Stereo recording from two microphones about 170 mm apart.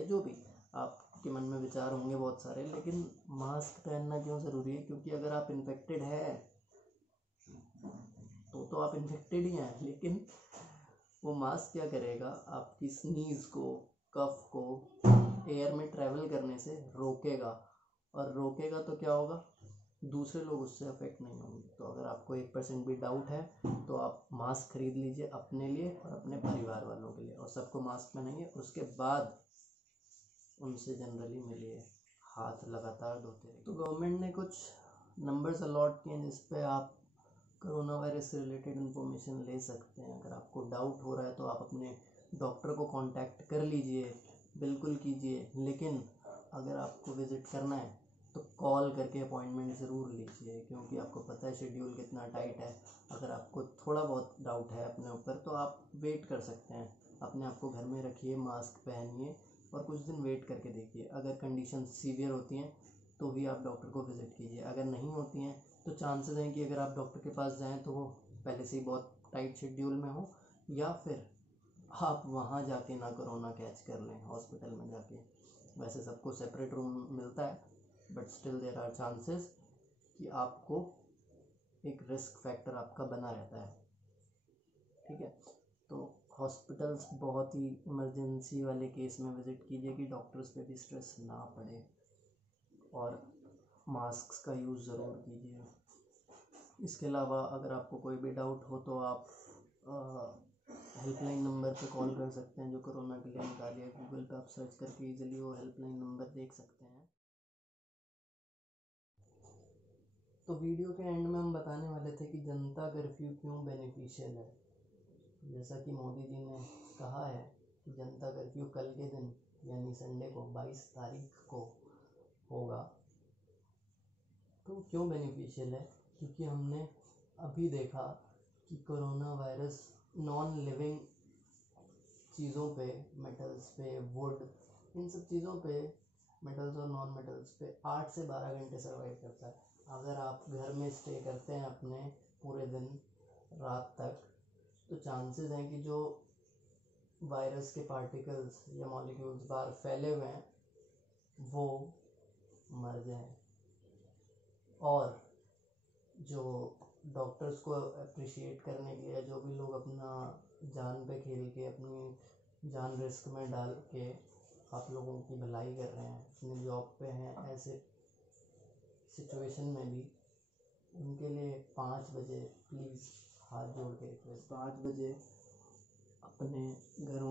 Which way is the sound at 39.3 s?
10° left (ahead or behind).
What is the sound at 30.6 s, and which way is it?
Speech, 5° left (ahead or behind).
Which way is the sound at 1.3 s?
5° left (ahead or behind).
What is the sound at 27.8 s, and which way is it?
Speech, 5° left (ahead or behind).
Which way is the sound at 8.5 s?
10° left (ahead or behind).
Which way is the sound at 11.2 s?
5° left (ahead or behind).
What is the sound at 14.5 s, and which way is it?
Speech, 10° left (ahead or behind).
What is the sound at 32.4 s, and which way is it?
Speech, 10° left (ahead or behind).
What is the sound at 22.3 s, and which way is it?
Speech, 5° left (ahead or behind).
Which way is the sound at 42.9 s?
5° left (ahead or behind).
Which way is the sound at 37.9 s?
5° left (ahead or behind).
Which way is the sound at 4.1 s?
5° left (ahead or behind).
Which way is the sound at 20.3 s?
5° left (ahead or behind).